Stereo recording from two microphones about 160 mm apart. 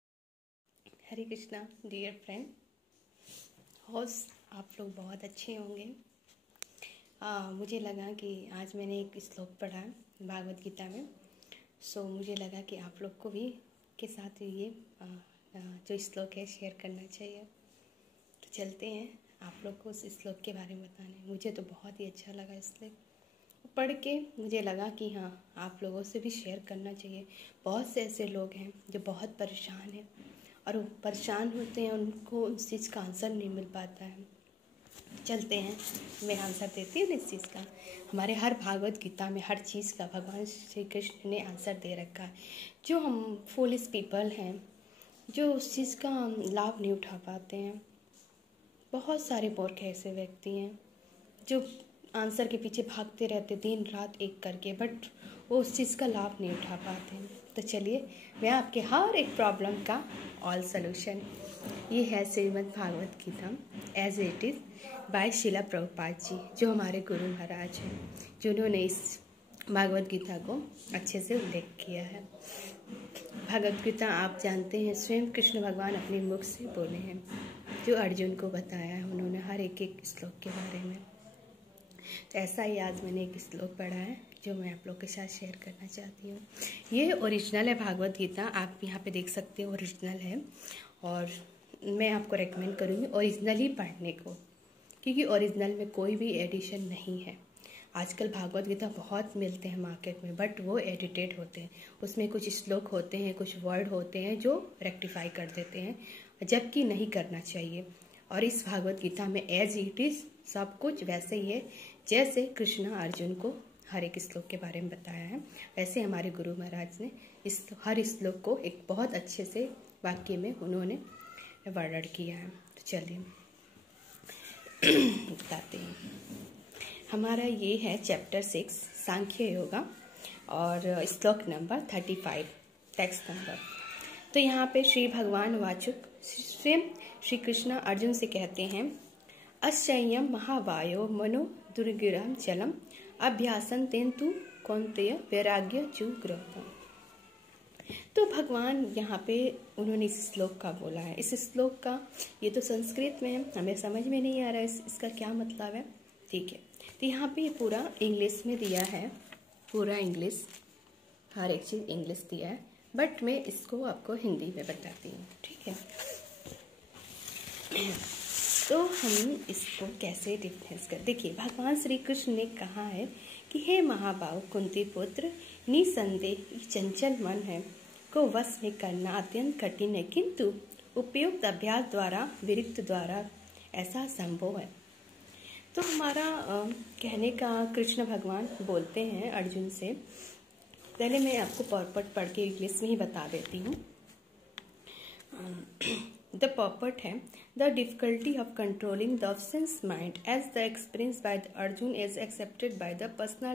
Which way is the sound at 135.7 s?
15° right (ahead or behind).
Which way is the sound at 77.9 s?
20° right (ahead or behind).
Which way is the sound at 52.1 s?
20° right (ahead or behind).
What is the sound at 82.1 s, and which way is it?
A woman's voice, 20° right (ahead or behind).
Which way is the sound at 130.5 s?
15° right (ahead or behind).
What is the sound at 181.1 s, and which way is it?
Speech, 15° right (ahead or behind).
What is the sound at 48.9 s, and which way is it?
A woman's voice, 20° right (ahead or behind).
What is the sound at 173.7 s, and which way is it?
A woman's voice, 15° right (ahead or behind).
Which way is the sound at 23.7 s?
20° right (ahead or behind).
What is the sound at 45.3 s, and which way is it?
A woman's voice, 20° right (ahead or behind).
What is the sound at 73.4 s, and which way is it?
A woman's voice, 20° right (ahead or behind).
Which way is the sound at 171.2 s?
15° right (ahead or behind).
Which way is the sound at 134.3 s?
15° right (ahead or behind).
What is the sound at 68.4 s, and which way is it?
A woman's voice, 20° right (ahead or behind).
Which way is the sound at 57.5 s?
20° right (ahead or behind).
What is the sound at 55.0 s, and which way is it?
A woman's voice, 20° right (ahead or behind).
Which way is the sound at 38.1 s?
25° right (ahead or behind).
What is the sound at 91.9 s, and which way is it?
A woman's voice, 20° right (ahead or behind).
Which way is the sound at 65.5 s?
20° right (ahead or behind).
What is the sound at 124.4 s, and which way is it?
Cough, 20° right (ahead or behind).